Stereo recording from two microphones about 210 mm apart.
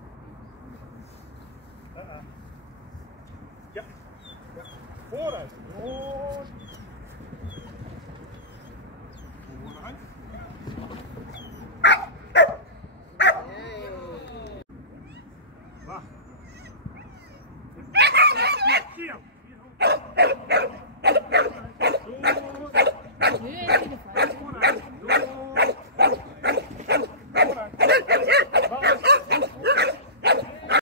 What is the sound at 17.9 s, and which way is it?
Bow-wow, 50° right (ahead or behind).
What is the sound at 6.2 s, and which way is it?
Bird, 20° right (ahead or behind).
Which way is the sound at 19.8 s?
50° right (ahead or behind).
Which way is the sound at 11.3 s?
55° left (ahead or behind).